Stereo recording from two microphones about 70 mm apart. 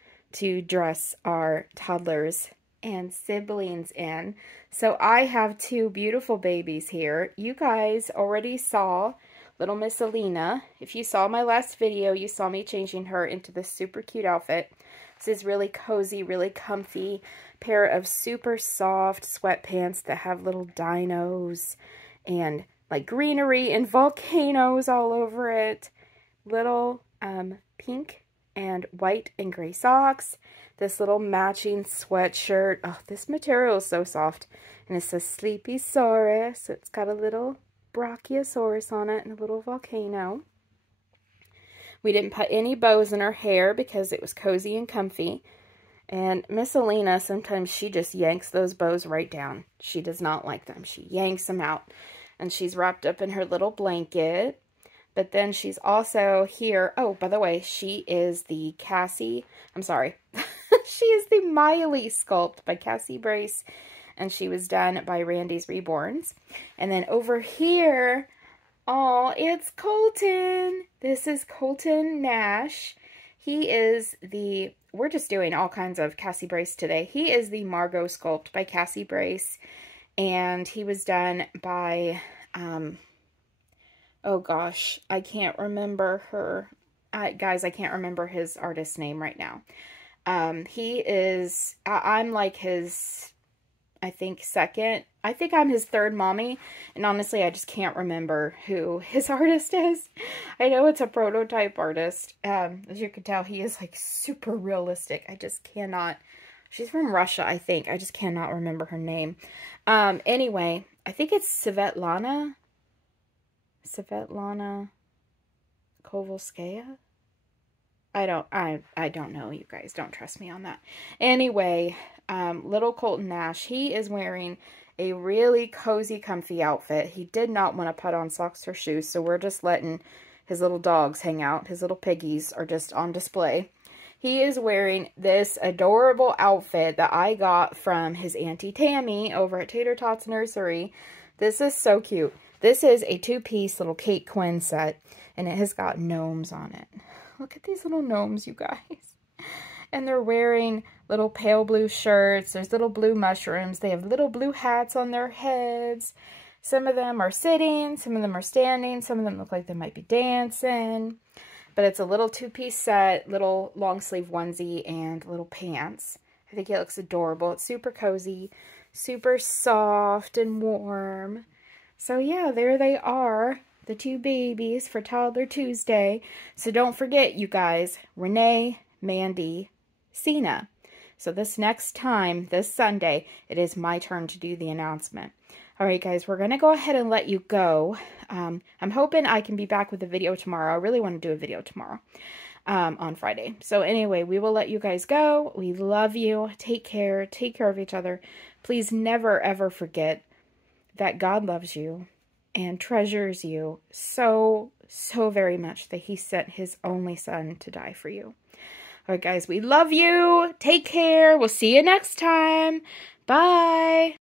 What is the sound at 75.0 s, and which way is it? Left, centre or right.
Speech, right.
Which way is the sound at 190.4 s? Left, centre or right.
Right.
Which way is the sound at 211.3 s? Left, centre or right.
Centre.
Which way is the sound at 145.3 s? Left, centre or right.
Right.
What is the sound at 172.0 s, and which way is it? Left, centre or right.
Speech, right.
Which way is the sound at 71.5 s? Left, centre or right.
Right.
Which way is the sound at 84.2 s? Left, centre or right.
Right.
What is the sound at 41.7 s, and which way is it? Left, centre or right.
Speech, right.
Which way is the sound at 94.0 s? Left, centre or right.
Right.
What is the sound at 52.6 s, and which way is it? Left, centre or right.
Speech, right.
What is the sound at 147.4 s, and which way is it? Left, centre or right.
Speech, right.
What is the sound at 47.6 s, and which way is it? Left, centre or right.
Speech, right.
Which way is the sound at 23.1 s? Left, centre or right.
Right.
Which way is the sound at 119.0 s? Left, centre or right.
Right.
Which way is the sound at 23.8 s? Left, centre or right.
Right.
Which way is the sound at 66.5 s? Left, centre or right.
Right.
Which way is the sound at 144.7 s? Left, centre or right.
Right.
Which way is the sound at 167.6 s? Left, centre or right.
Right.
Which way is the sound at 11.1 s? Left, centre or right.
Right.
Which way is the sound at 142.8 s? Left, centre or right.
Right.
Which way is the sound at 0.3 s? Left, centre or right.
Right.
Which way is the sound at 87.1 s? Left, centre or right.
Right.